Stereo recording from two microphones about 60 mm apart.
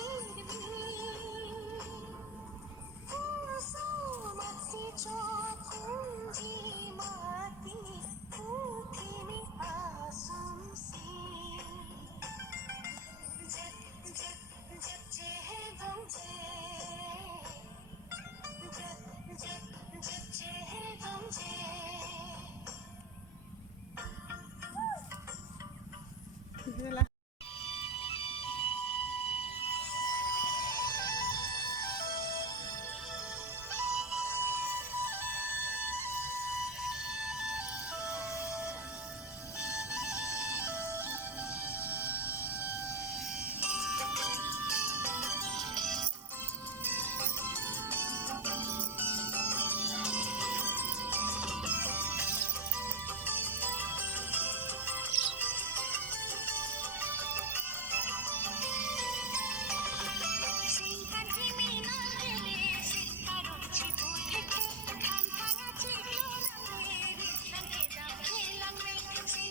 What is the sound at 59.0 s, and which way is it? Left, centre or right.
Music, centre.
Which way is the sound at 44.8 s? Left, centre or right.
Right.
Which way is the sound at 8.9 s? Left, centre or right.
Right.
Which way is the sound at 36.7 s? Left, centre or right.
Centre.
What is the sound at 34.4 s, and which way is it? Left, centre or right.
Music, right.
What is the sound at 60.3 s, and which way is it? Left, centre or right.
Music, right.